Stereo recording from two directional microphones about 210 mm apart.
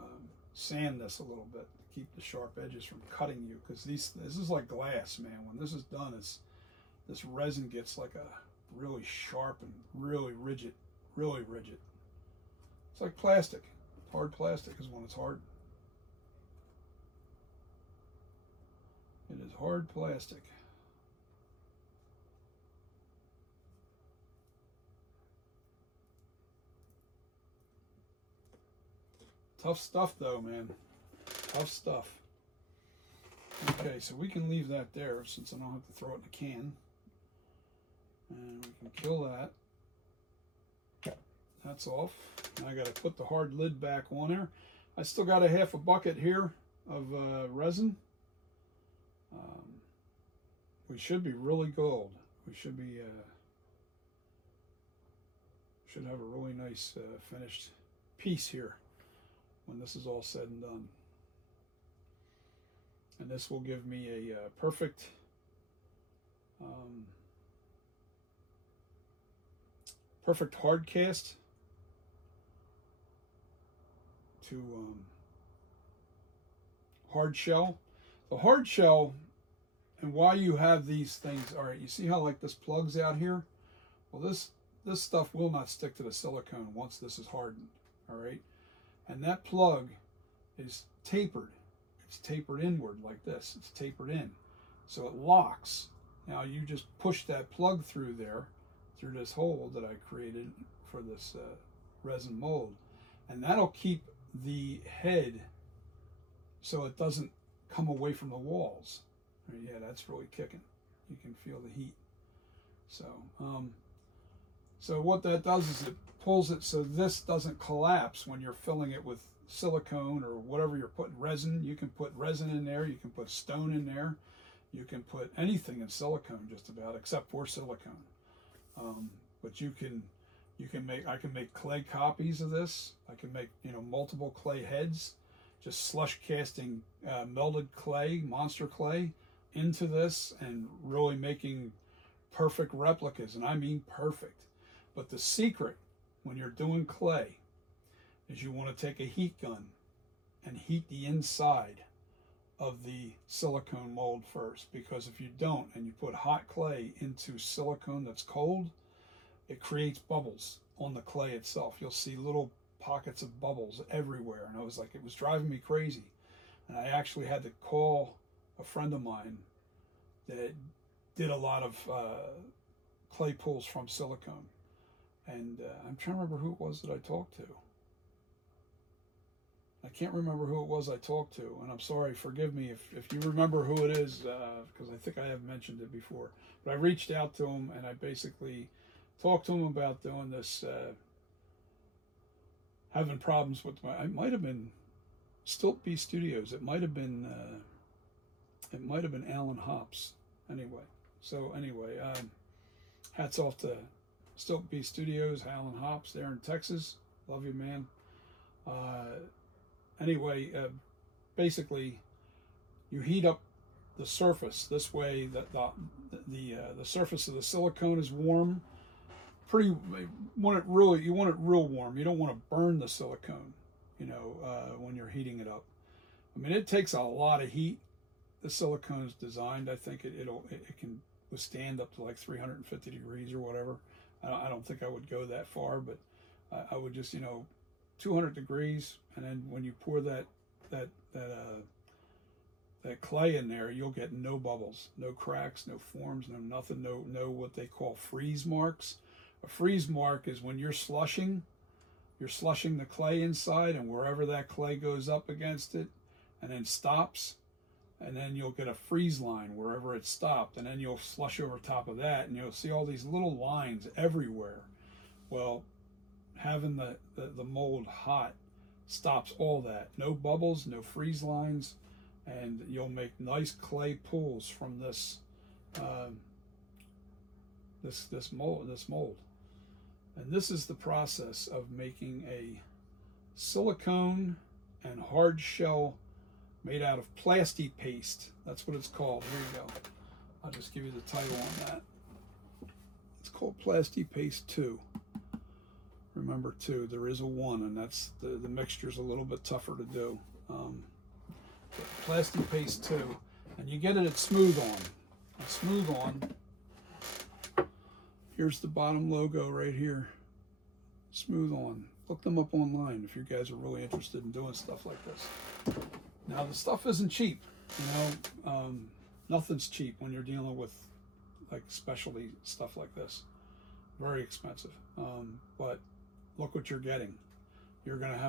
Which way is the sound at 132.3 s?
30° right (ahead or behind).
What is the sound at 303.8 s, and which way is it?
Speech, 25° right (ahead or behind).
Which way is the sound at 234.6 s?
35° right (ahead or behind).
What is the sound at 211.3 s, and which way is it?
Speech, 35° right (ahead or behind).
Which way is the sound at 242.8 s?
35° right (ahead or behind).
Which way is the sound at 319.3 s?
40° right (ahead or behind).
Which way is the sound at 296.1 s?
35° right (ahead or behind).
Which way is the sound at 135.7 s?
30° right (ahead or behind).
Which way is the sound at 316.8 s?
25° right (ahead or behind).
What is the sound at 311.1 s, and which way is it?
Speech, 35° right (ahead or behind).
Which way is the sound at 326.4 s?
40° right (ahead or behind).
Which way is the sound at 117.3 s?
30° right (ahead or behind).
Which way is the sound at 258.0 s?
35° right (ahead or behind).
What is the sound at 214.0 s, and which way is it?
Speech, 35° right (ahead or behind).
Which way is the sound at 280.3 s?
35° right (ahead or behind).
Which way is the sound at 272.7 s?
35° right (ahead or behind).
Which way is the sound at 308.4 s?
35° right (ahead or behind).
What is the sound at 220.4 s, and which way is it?
Speech, 35° right (ahead or behind).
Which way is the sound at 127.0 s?
30° right (ahead or behind).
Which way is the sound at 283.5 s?
40° right (ahead or behind).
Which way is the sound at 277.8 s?
35° right (ahead or behind).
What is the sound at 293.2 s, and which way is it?
Speech, 35° right (ahead or behind).